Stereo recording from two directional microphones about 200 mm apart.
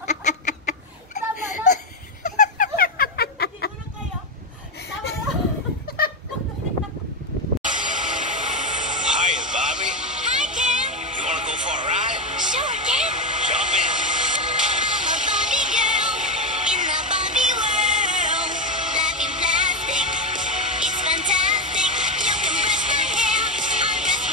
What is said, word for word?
Tama na. Hindi mo na kayo. Tama na. Hi, Bobby. Hi, Ken. You wanna go for a ride? Sure, Ken. Jump in. I'm a Barbie girl in the Barbie world. Life in plastic, it's fantastic. You can brush my hair, undress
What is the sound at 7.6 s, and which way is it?
Music, 40° right (ahead or behind).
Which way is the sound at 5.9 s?
50° left (ahead or behind).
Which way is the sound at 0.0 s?
35° left (ahead or behind).